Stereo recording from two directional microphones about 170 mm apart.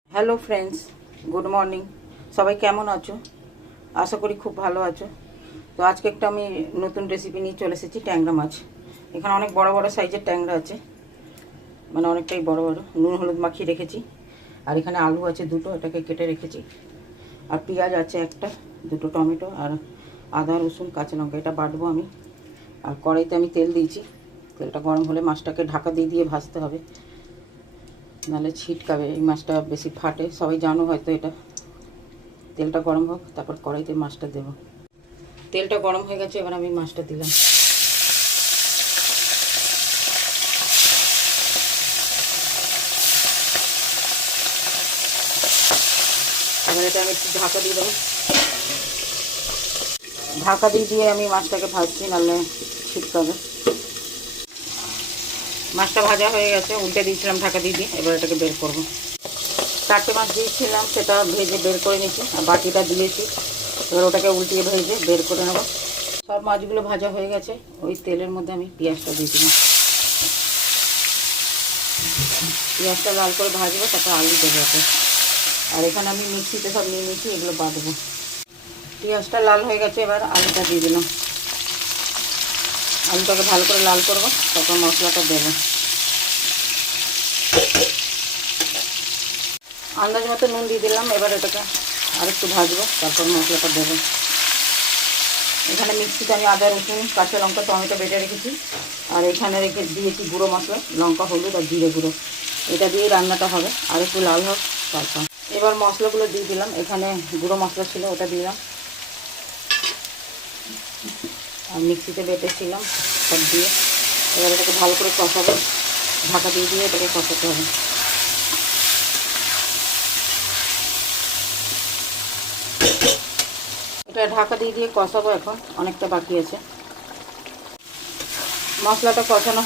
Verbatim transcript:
Hello friends, good morning. সবাই কেমন আছো? আশা করি খুব ভালো আছো। তো আজকে একটা আমি নতুন রেসিপি নিয়ে চলে এসেছি, ট্যাংরা মাছ। এখানে অনেক বড় বড় সাইজের ট্যাংরা আছে, মানে অনেকটাই বড় বড়। নুন হলুদ মাখিয়ে রেখেছি। আর এখানে আলু আছে দুটো, এটাকে কেটে রেখেছি। আর পেঁয়াজ আছে একটা, দুটো টমেটো, আর আদা রসুন কাঁচা লঙ্কা, এটা বাটবো আমি। আর কড়াইতে আমি তেল দিয়েছি। তেলটা গরম হলে মাছটাকে ঢাকা দিয়ে দিয়ে ভাজতে হবে, নাহলে ছিটকাবে। এই মাছটা বেশি ফাটে, সবাই জানো হয়তো এটা। তেলটা গরম হোক, তারপর কড়াইতে মাছটা দেব। তেলটা গরম হয়ে গেছে, এবার আমি মাছটা দিলাম। এবার এটা আমি একটু ঢাকা দিয়ে দেবো। ঢাকা দিয়ে দিয়ে আমি মাছটাকে ভাজছি, নাহলে ছিটকাবে। মাছটা ভাজা হয়ে গেছে, উল্টে দিয়েছিলাম ঢাকা দিয়ে দিয়ে। এবার এটাকে বের করবো। চারটে মাছ দিয়েছিলাম, সেটা ভেজে বের করে নিচ্ছি। আর বাকিটা দিয়েছি, এবার ওটাকে উল্টিয়ে ভেজে বের করে নেব। সব মাছগুলো ভাজা হয়ে গেছে। ওই তেলের মধ্যে আমি পেঁয়াজটা দিয়ে দিলাম। পেঁয়াজটা লাল করে ভাজবো, তারপর আলু দেবো। আর এখানে আমি মিক্সিতে সব নিয়ে নিচ্ছি, এগুলো বাটবো। পেঁয়াজটা লাল হয়ে গেছে, এবার আলুটা দিয়ে দিলাম। আলুটাকে ভালো করে লাল করবো, তারপর মশলাটা দেবো। আন্দাজ মতো নুন দিয়ে দিলাম। এবার এটাকে আর একটু ভাজবো, তারপর মশলাটা দেবো। এখানে মিক্সিতে আমি আদা রসুন কাঁচা লঙ্কা টমেটো বেটে রেখেছি। আর এখানে রেখে দিয়েছি গুঁড়ো মশলা, লঙ্কা হলুদ আর জিরে গুঁড়ো। এটা দিয়ে রান্নাটা হবে, আর একটু লাল হোক তারপর। এবার মশলাগুলো দিয়ে দিলাম। এখানে গুঁড়ো মশলা ছিল, ওটা দিলাম। আর মিক্সিতে বেটেছিলাম সব দিয়ে। এবার এটাকে ভালো করে কষাবো, ঢাকা দিয়ে দিয়ে এটাকে কষাতে হবে। এটা ঢাকা দিয়ে দিয়ে কষাবো, এখন অনেকটা বাকি আছে। মশলাটা কষানো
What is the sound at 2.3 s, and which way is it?
Speech, 10° right (ahead or behind).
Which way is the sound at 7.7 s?
15° right (ahead or behind).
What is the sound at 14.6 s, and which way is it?
Speech, 25° right (ahead or behind).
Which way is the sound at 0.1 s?
10° right (ahead or behind).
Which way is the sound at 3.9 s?
15° right (ahead or behind).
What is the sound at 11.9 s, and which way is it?
Speech, 10° right (ahead or behind).